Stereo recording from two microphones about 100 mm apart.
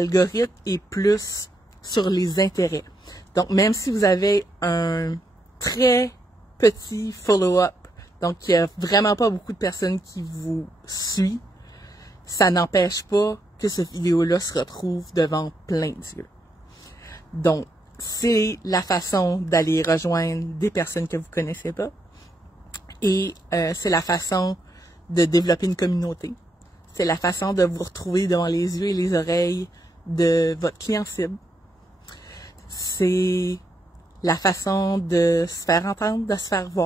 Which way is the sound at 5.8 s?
30° left (ahead or behind).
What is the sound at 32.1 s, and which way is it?
A woman's voice, 45° left (ahead or behind).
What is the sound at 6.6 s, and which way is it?
Speech, 45° left (ahead or behind).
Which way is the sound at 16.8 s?
30° left (ahead or behind).